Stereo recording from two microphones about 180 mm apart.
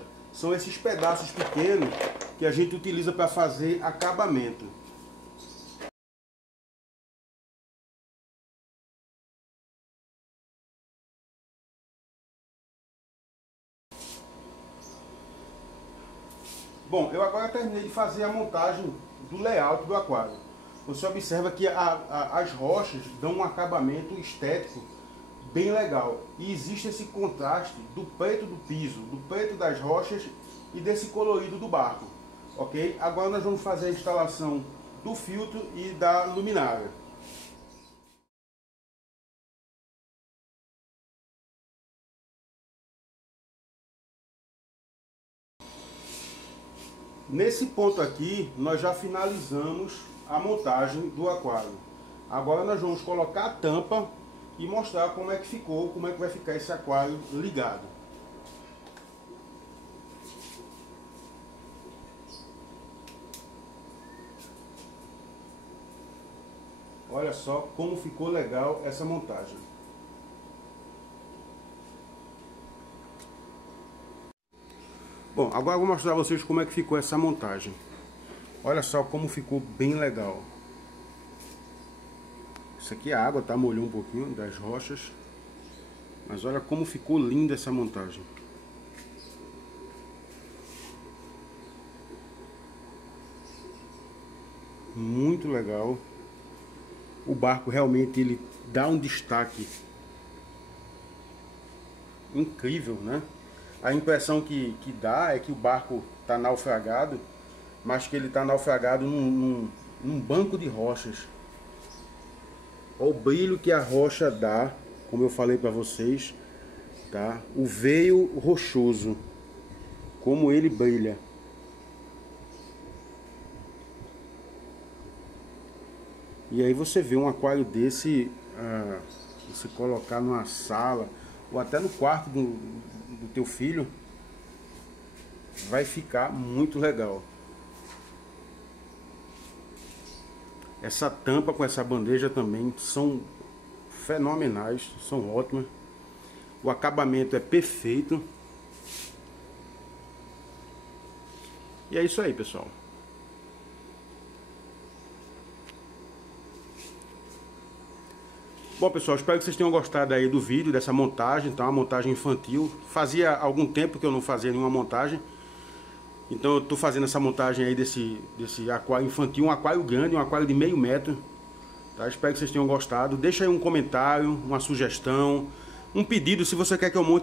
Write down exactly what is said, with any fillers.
São esses pedaços pequenos que a gente utiliza para fazer acabamento. Bom, eu agora terminei de fazer a montagem do layout do aquário. Você observa que a, a, as rochas dão um acabamento estético bem legal. E existe esse contraste do preto do piso, do preto das rochas e desse colorido do barco. Ok? Agora nós vamos fazer a instalação do filtro e da luminária. Nesse ponto aqui, nós já finalizamos a montagem do aquário. Agora nós vamos colocar a tampa e mostrar como é que ficou, como é que vai ficar esse aquário ligado. Olha só como ficou legal essa montagem. Bom, agora eu vou mostrar a vocês como é que ficou essa montagem. Olha só como ficou bem legal. Isso aqui a água tá, molhou um pouquinho das rochas. Mas olha como ficou linda essa montagem. Muito legal. O barco realmente ele dá um destaque incrível, né? A impressão que, que dá é que o barco está naufragado, mas que ele está naufragado num, num, num banco de rochas. Olha o brilho que a rocha dá, como eu falei para vocês, tá? O veio rochoso, como ele brilha. E aí você vê um aquário desse, ah, você colocar numa sala, ou até no quarto do, do teu filho, vai ficar muito legal. Essa tampa com essa bandeja também são fenomenais, são ótimas. O acabamento é perfeito. E é isso aí, pessoal. Bom, pessoal, espero que vocês tenham gostado aí do vídeo, dessa montagem, tá? Uma montagem infantil. Fazia algum tempo que eu não fazia nenhuma montagem. Então eu tô fazendo essa montagem aí desse, desse aquário infantil, um aquário grande, um aquário de meio metro. Tá? Espero que vocês tenham gostado. Deixa aí um comentário, uma sugestão, um pedido, se você quer que eu monte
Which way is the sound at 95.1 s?
5° left (ahead or behind).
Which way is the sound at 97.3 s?
15° left (ahead or behind).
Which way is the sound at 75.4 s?
15° left (ahead or behind).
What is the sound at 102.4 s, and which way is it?
Speech, 5° right (ahead or behind).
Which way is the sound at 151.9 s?
5° right (ahead or behind).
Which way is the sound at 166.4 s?
Centre (ahead or behind).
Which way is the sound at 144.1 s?
10° left (ahead or behind).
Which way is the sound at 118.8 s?
20° left (ahead or behind).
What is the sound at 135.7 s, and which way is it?
Speech, 10° left (ahead or behind).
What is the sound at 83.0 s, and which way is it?
Speech, 10° left (ahead or behind).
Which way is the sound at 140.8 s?
10° left (ahead or behind).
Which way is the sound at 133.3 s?
15° left (ahead or behind).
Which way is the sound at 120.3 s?
55° left (ahead or behind).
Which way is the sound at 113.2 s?
15° left (ahead or behind).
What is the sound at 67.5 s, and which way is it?
Speech, 30° right (ahead or behind).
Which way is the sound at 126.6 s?
5° left (ahead or behind).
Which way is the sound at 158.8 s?
10° left (ahead or behind).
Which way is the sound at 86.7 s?
Centre (ahead or behind).